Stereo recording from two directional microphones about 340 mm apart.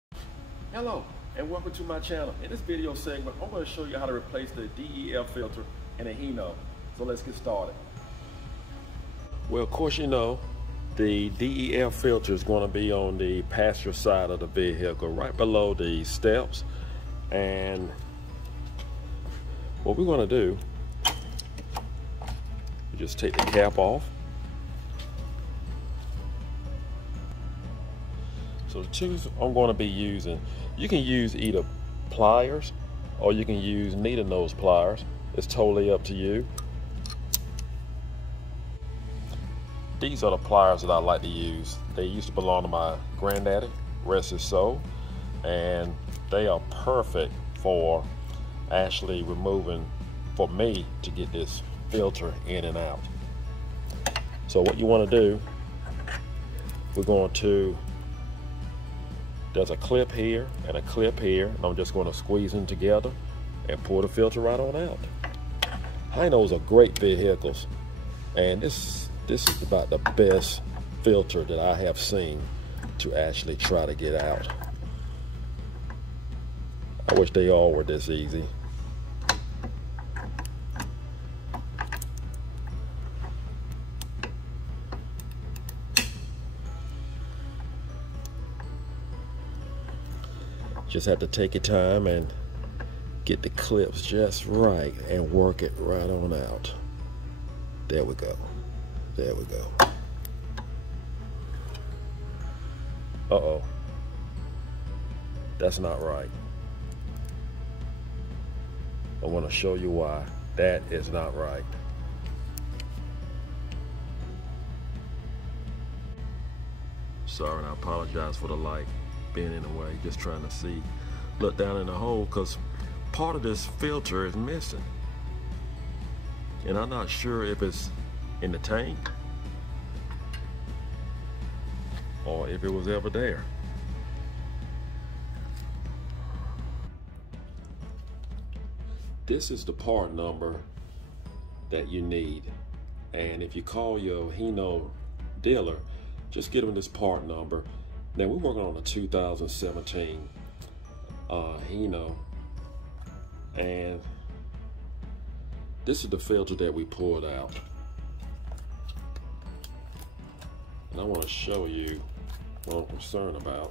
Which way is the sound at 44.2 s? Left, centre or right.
Centre.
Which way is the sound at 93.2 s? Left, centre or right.
Centre.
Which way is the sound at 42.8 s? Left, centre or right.
Centre.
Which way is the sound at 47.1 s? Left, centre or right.
Centre.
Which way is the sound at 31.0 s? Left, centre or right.
Centre.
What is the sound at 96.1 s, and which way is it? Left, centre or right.
Speech, right.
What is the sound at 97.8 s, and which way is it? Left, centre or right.
Speech, centre.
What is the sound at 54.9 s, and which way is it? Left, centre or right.
Speech, right.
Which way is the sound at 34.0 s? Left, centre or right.
Centre.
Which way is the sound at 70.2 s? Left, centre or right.
Centre.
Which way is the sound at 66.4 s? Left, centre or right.
Centre.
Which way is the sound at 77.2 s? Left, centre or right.
Centre.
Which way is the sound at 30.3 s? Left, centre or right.
Centre.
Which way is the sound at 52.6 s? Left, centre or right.
Centre.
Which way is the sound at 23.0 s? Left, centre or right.
Centre.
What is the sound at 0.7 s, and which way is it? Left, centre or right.
A man's voice, centre.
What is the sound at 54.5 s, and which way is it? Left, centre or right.
Speech, centre.